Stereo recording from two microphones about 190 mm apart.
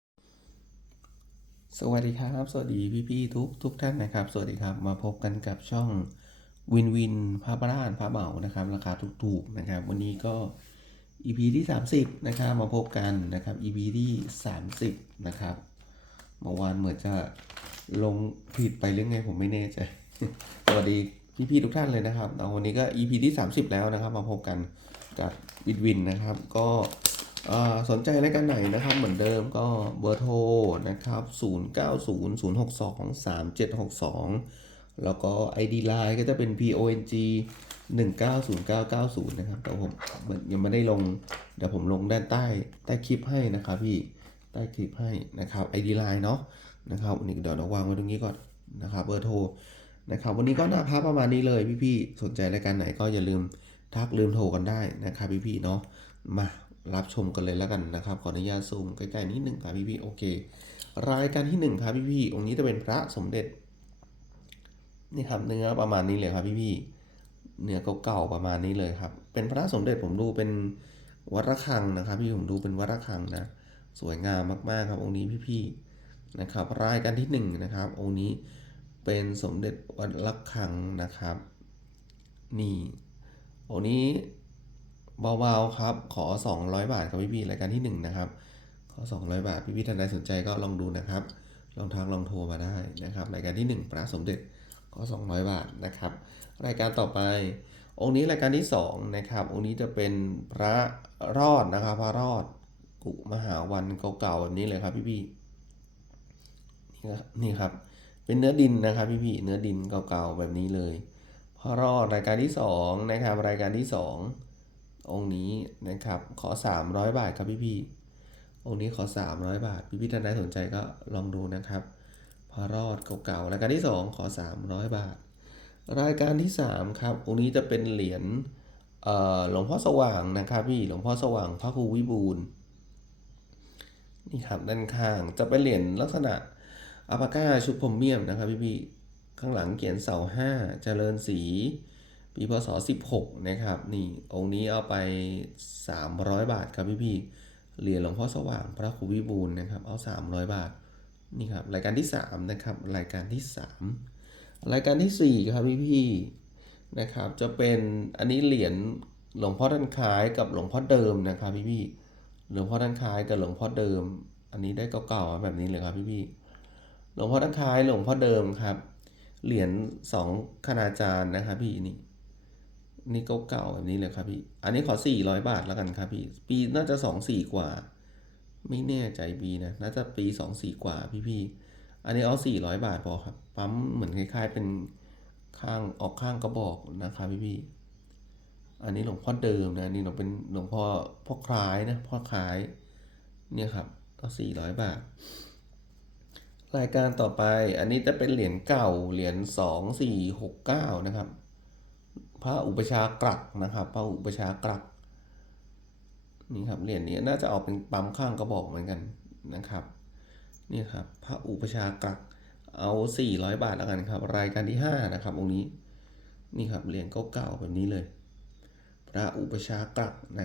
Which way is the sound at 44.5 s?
25° left (ahead or behind).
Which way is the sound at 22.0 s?
30° left (ahead or behind).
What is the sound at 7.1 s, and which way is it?
Speech, 15° left (ahead or behind).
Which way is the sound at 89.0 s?
30° left (ahead or behind).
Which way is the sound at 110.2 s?
25° left (ahead or behind).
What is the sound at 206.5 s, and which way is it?
Speech, 30° left (ahead or behind).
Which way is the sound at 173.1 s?
30° left (ahead or behind).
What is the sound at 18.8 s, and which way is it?
Speech, 30° left (ahead or behind).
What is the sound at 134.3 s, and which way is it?
Speech, 30° left (ahead or behind).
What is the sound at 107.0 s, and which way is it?
Speech, 25° left (ahead or behind).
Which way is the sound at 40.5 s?
30° left (ahead or behind).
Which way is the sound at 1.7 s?
25° left (ahead or behind).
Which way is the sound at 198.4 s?
30° left (ahead or behind).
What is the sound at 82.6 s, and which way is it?
Speech, 25° left (ahead or behind).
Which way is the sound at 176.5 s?
30° left (ahead or behind).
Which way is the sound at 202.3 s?
30° left (ahead or behind).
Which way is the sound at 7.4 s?
30° left (ahead or behind).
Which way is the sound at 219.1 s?
30° left (ahead or behind).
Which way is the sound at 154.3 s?
25° left (ahead or behind).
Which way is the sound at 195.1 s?
20° left (ahead or behind).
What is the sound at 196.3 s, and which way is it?
Speech, 25° left (ahead or behind).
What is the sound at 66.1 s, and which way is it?
Speech, 25° left (ahead or behind).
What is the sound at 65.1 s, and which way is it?
Speech, 25° left (ahead or behind).